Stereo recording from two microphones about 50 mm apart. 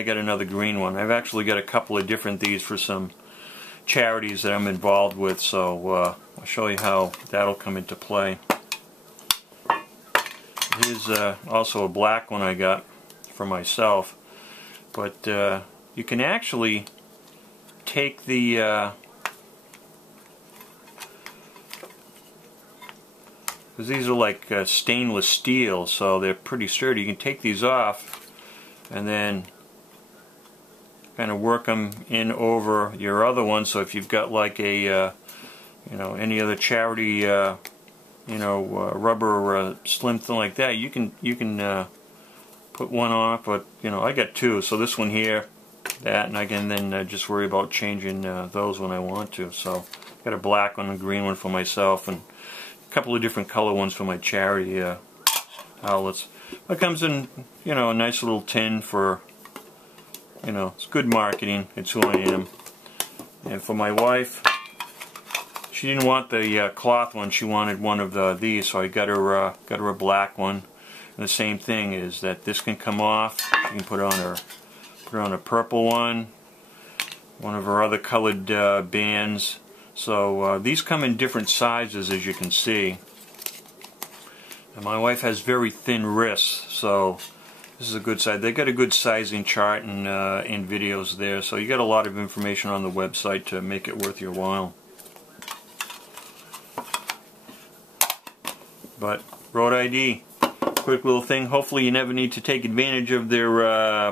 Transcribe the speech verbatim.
I got another green one. I've actually got a couple of different these for some charities that I'm involved with, so uh, I'll show you how that'll come into play. Here's uh, also a black one I got for myself, but uh, you can actually take the uh, because these are like uh, stainless steel, so they're pretty sturdy. You can take these off and then kind of work them in over your other one. So if you've got like a uh, you know, any other charity uh, you know uh, rubber uh, slim thing like that, you can you can uh, put one on. But you know, I got two, so this one here, that, and I can then uh, just worry about changing uh, those when I want to. So I got a black one, a green one for myself, and a couple of different color ones for my charity uh, outlets. It comes in, you know, a nice little tin for, you know, it's good marketing. It's who I am. And for my wife, she didn't want the uh, cloth one. She wanted one of the, these, so I got her uh, got her a black one. And the same thing is that this can come off. You can put on her put on a purple one, one of her other colored uh, bands. So uh, these come in different sizes, as you can see. And my wife has very thin wrists, so this is a good size. They got a good sizing chart and uh, and videos there, so you got a lot of information on the website to make it worth your while. But Road I D, quick little thing. Hopefully you never need to take advantage of their uh,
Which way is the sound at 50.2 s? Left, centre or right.
Left.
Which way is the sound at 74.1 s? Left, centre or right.
Centre.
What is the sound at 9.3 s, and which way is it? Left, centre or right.
Cutlery, centre.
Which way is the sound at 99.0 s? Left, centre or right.
Left.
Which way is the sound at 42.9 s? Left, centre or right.
Left.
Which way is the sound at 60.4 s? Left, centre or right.
Left.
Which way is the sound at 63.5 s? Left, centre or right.
Left.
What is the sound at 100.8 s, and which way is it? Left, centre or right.
Speech, left.